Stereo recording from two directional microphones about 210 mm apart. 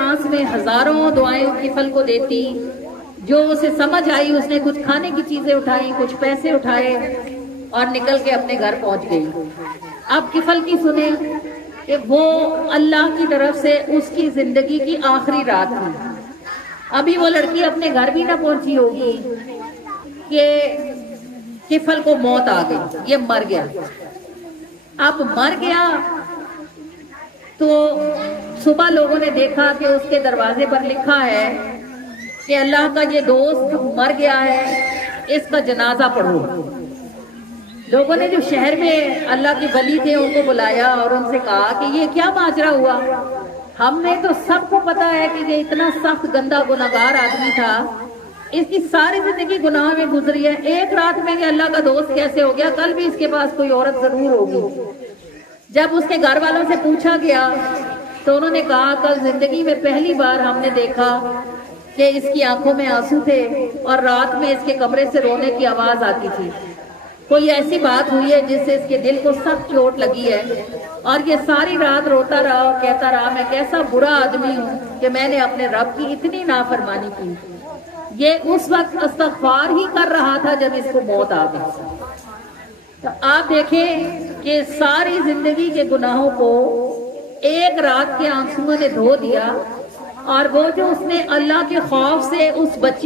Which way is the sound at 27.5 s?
Centre (ahead or behind).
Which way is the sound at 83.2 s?
Centre (ahead or behind).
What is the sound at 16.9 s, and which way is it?
A woman's voice, centre (ahead or behind).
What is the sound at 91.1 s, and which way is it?
A woman's voice, 5° right (ahead or behind).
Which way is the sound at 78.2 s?
Centre (ahead or behind).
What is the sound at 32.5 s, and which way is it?
A woman's voice, centre (ahead or behind).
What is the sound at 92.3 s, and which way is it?
A woman's voice, centre (ahead or behind).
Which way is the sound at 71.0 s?
Centre (ahead or behind).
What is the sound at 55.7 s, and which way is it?
A woman's voice, centre (ahead or behind).